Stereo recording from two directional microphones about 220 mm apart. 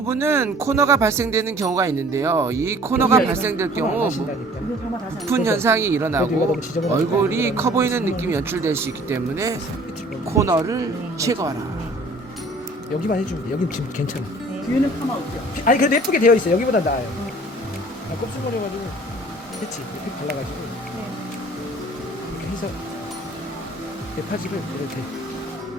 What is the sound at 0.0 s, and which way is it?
Speech, 10° right (ahead or behind).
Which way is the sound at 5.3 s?
10° right (ahead or behind).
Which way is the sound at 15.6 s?
40° left (ahead or behind).